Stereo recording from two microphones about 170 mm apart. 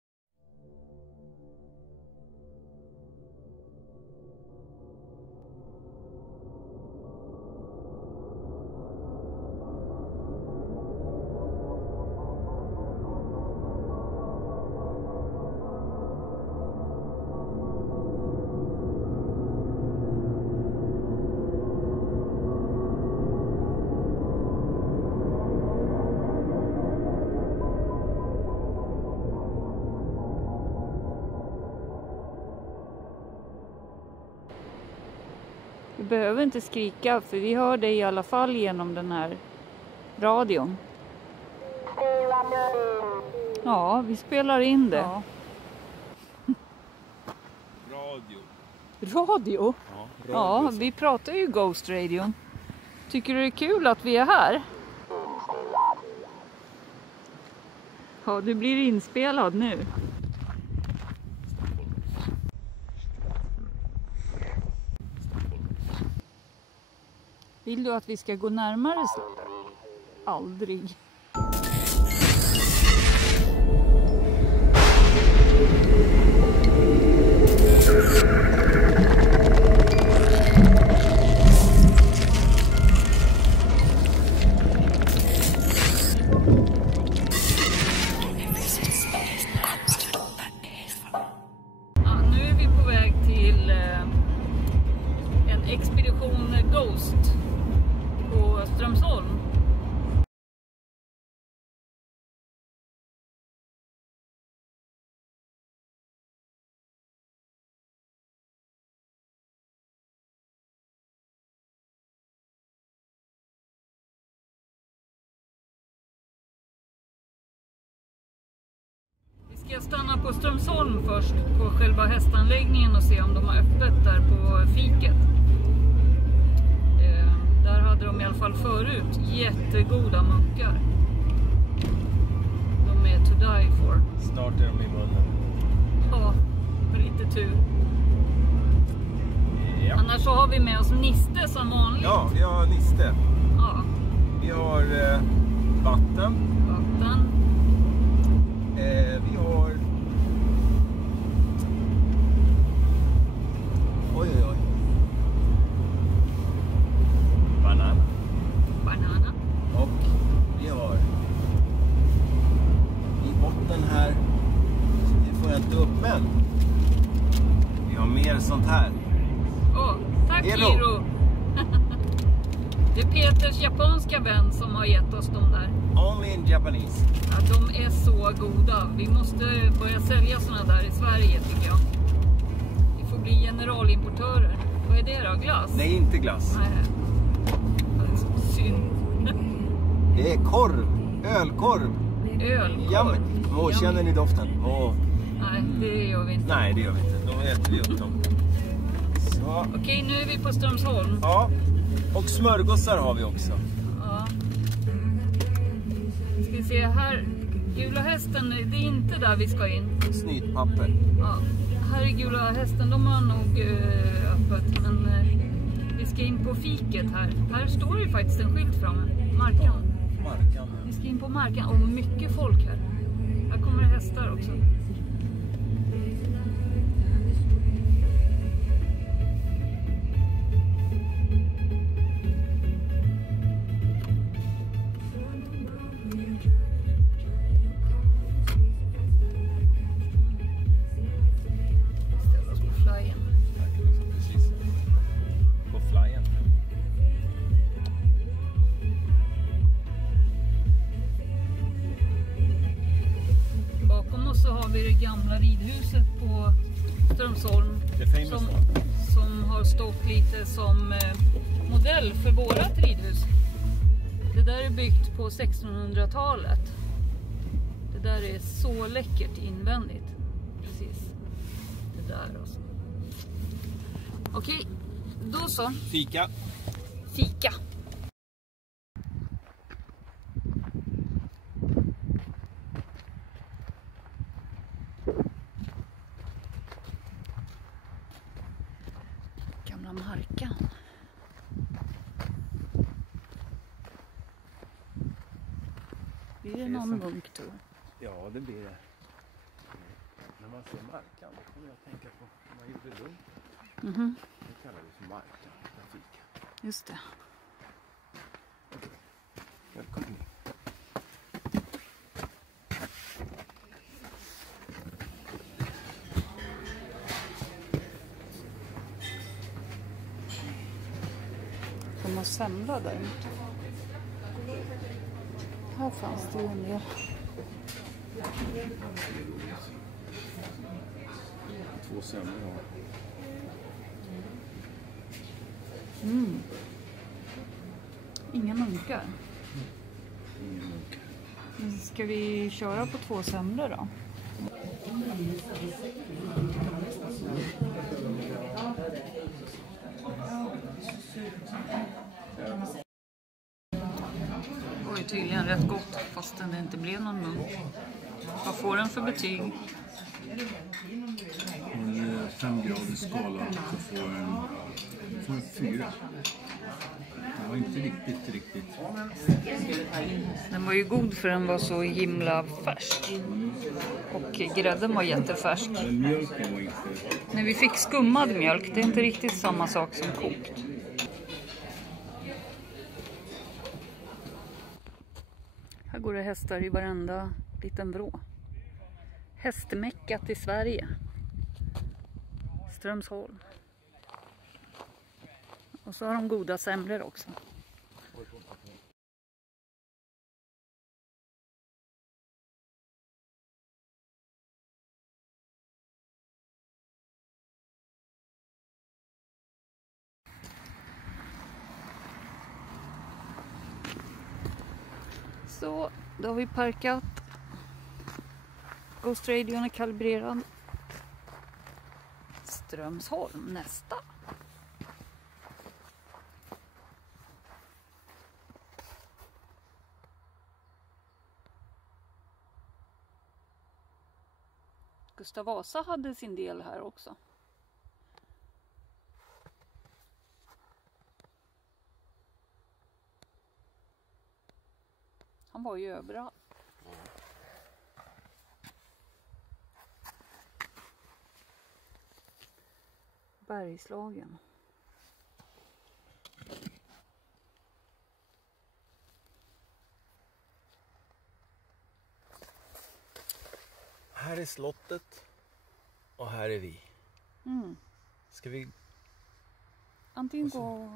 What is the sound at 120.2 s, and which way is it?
Speech, 35° left (ahead or behind).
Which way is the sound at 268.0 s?
30° left (ahead or behind).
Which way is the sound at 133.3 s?
35° left (ahead or behind).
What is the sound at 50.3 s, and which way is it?
Speech, centre (ahead or behind).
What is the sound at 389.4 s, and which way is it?
Speech, 10° right (ahead or behind).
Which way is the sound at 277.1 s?
20° left (ahead or behind).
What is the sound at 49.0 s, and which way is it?
Speech, 15° left (ahead or behind).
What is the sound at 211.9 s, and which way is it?
Speech, 35° left (ahead or behind).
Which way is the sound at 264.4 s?
30° left (ahead or behind).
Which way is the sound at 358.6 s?
Centre (ahead or behind).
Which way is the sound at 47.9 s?
45° left (ahead or behind).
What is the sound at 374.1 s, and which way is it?
Speech, centre (ahead or behind).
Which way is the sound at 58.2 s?
10° left (ahead or behind).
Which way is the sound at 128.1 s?
40° left (ahead or behind).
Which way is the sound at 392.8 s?
10° right (ahead or behind).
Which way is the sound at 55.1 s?
10° right (ahead or behind).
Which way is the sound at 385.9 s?
15° right (ahead or behind).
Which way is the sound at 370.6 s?
5° left (ahead or behind).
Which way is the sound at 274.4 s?
25° left (ahead or behind).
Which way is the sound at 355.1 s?
5° left (ahead or behind).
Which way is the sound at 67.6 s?
20° right (ahead or behind).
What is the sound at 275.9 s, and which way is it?
Speech, 40° right (ahead or behind).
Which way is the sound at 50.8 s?
10° right (ahead or behind).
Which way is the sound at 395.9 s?
10° right (ahead or behind).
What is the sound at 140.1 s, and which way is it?
Speech, 25° left (ahead or behind).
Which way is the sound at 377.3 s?
5° left (ahead or behind).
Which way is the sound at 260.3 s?
35° left (ahead or behind).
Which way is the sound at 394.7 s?
5° left (ahead or behind).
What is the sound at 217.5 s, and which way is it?
Speech, 35° left (ahead or behind).